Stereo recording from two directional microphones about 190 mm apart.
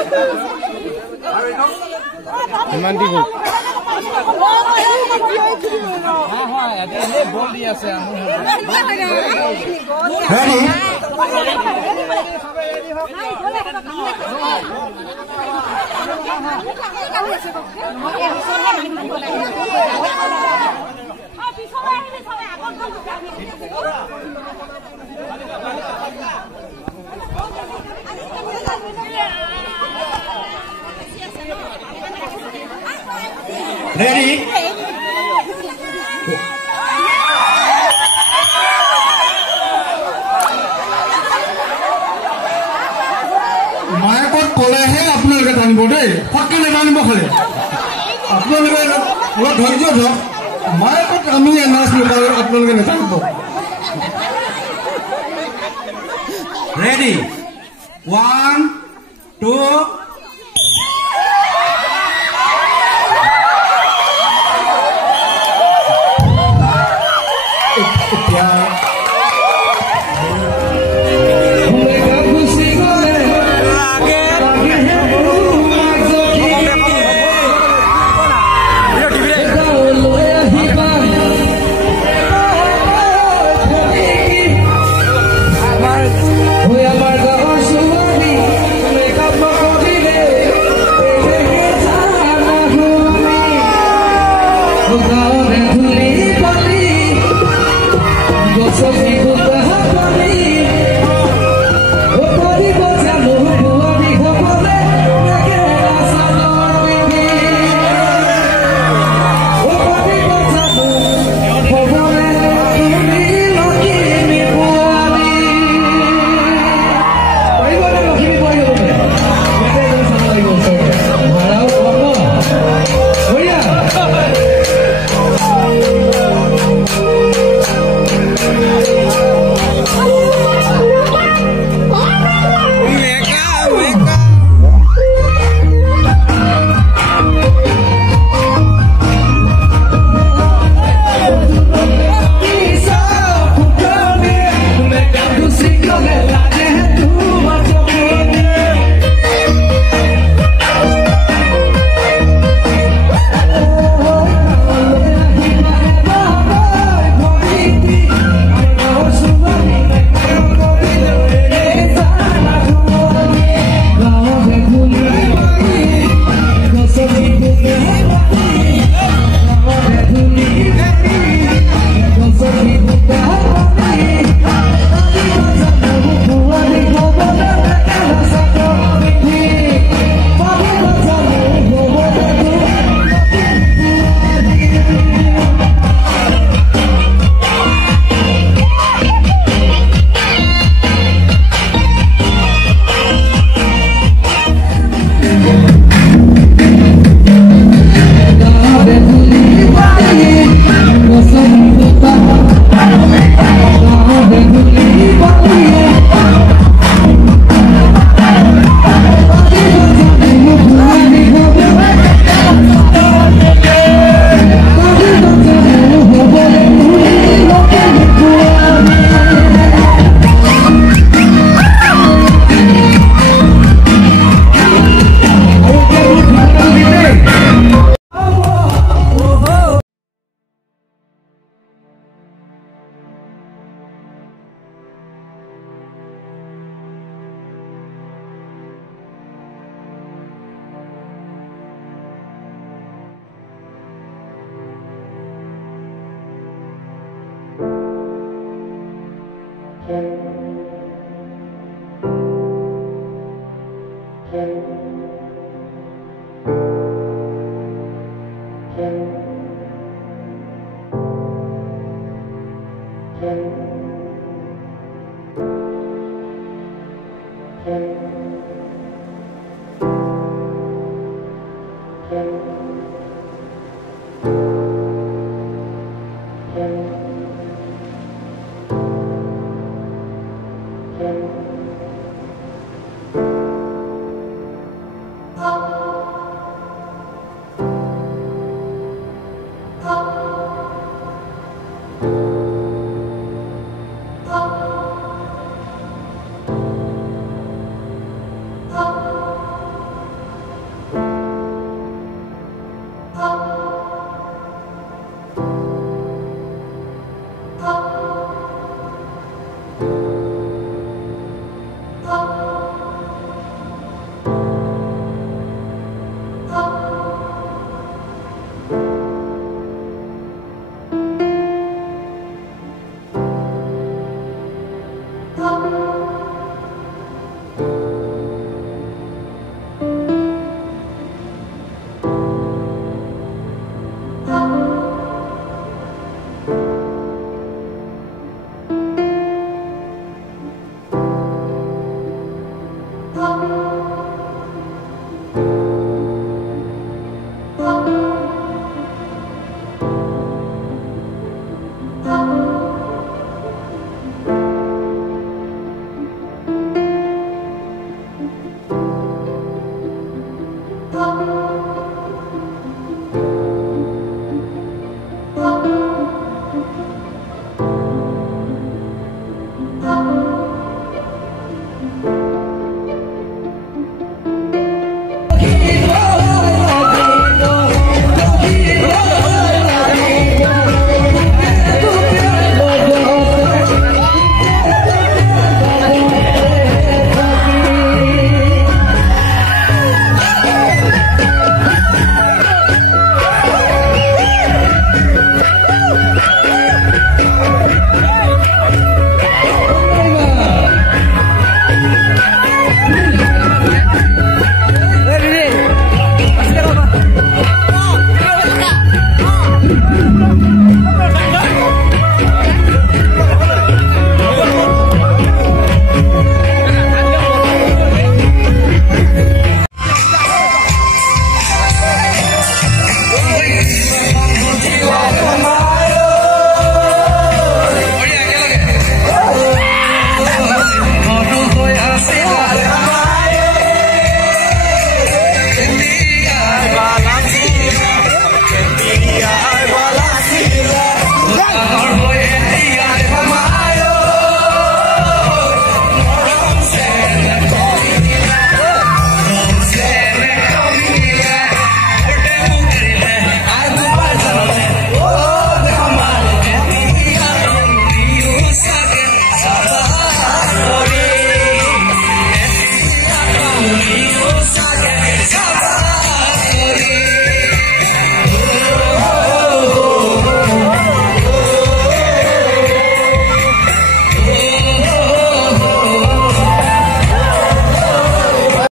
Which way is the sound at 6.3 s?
30° left (ahead or behind).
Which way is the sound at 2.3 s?
15° right (ahead or behind).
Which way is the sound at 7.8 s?
50° left (ahead or behind).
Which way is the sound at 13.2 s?
5° right (ahead or behind).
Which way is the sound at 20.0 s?
20° right (ahead or behind).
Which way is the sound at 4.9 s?
25° right (ahead or behind).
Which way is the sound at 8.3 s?
35° left (ahead or behind).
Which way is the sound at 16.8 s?
15° left (ahead or behind).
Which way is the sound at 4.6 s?
45° right (ahead or behind).